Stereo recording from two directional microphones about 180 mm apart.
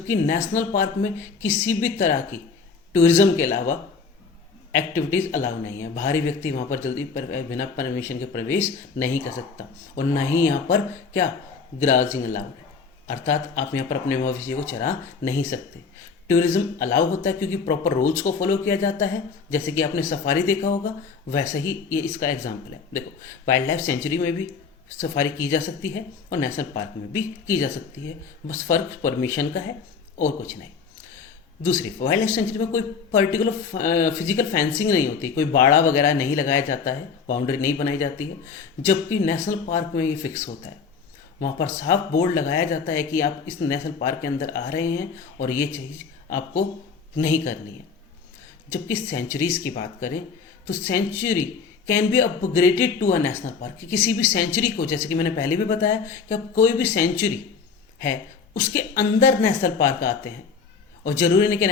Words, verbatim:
कि national park में किसी भी तरह की टूरिज्म के अलावा एक्टिविटीज़ अलाउ नहीं है। बाहरी व्यक्ति वहाँ पर जल्दी पर, बिना परमिशन के प्रवेश नहीं कर सकता और ना ही यहाँ पर क्या ग्राजिंग अलाउड है, अर्थात आप यहाँ पर अपने मवेशी को चरा नहीं सकते। टूरिज्म अलाउ होता है क्योंकि प्रॉपर रूल्स को फॉलो किया जाता है, जैसे कि आपने सफारी देखा होगा वैसे ही ये इसका एग्जाम्पल है। देखो वाइल्ड लाइफ सेंचुरी में भी सफारी की जा सकती है और नेशनल पार्क में भी की जा सकती है, बस फ़र्क परमिशन का है और कुछ नहीं। दूसरी, वाइल्ड लाइफ सेंचुरी में कोई पर्टिकुलर फिजिकल फेंसिंग नहीं होती, कोई बाड़ा वगैरह नहीं लगाया जाता है, बाउंड्री नहीं बनाई जाती है, जबकि नेशनल पार्क में ये फिक्स होता है। वहाँ पर साफ बोर्ड लगाया जाता है कि आप इस नेशनल पार्क के अंदर आ रहे हैं और ये चीज़ आपको नहीं करनी है। जबकि सेंचुरीज़ की बात करें तो century can be upgraded to a national park. किसी भी सेंचुरी को, जैसे कि मैंने पहले भी बताया कि अब कोई भी सेंचुरी है उसके अंदर नेशनल पार्क आते हैं और ज़रूरी नहीं कि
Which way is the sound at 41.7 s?
15° left (ahead or behind).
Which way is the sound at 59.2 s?
15° left (ahead or behind).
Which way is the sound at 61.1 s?
15° left (ahead or behind).